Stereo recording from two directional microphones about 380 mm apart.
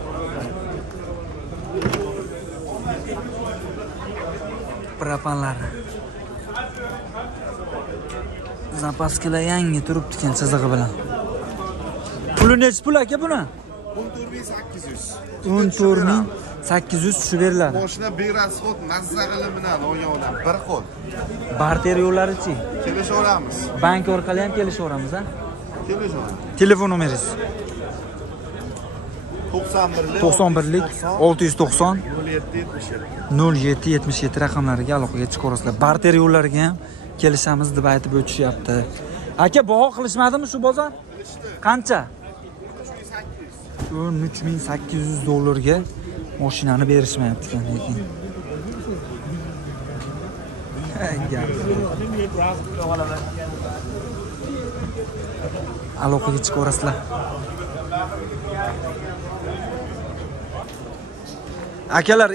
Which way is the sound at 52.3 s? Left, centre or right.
Centre.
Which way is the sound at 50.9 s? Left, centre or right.
Centre.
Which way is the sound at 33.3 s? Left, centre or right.
Centre.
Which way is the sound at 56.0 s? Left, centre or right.
Centre.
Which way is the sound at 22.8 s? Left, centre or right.
Right.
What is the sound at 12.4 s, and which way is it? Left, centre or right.
Speech, centre.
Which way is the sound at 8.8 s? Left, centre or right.
Centre.